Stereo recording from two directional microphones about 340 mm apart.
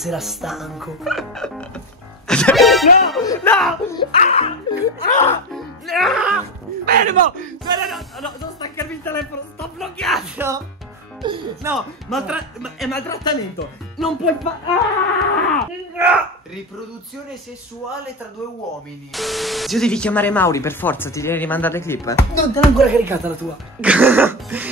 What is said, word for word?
Era stanco. No! No! Ah! Ah! Ah! Fermo! No, no, no, no, non staccarmi il telefono, sto bloccato! No, maltra ma è maltrattamento! Non puoi fare... Ah! Riproduzione sessuale tra due uomini. Zio, devi chiamare Mauri per forza, ti viene a rimandare le clip? Non te l'ho ancora caricata la tua.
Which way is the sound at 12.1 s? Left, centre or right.
Centre.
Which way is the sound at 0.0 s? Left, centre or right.
Centre.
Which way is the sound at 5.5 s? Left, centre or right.
Centre.